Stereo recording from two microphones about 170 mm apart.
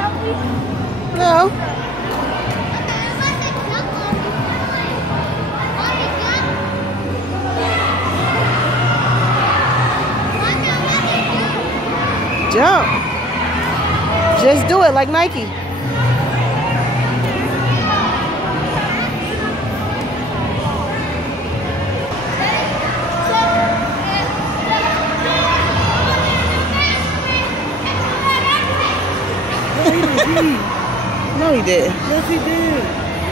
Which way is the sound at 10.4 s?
25° left (ahead or behind).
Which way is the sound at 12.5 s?
5° left (ahead or behind).